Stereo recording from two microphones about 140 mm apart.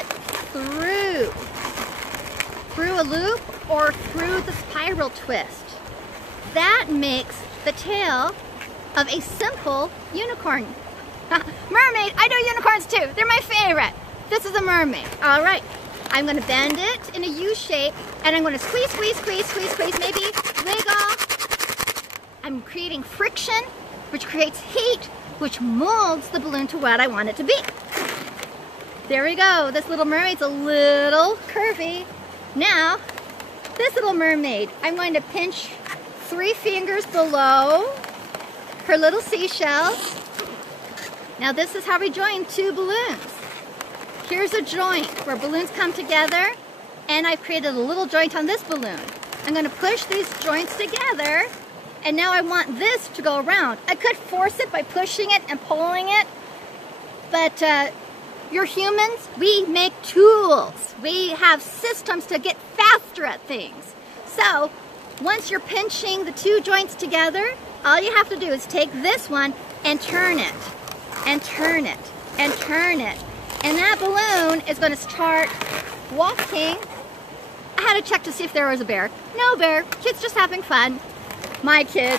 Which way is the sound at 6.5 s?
Centre (ahead or behind).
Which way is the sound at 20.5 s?
25° right (ahead or behind).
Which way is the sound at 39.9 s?
40° right (ahead or behind).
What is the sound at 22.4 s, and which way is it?
Speech, centre (ahead or behind).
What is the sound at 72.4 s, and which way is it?
Speech, 25° right (ahead or behind).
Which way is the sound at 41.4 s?
Centre (ahead or behind).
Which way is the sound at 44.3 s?
Centre (ahead or behind).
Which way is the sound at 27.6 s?
10° right (ahead or behind).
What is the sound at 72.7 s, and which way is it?
Speech, centre (ahead or behind).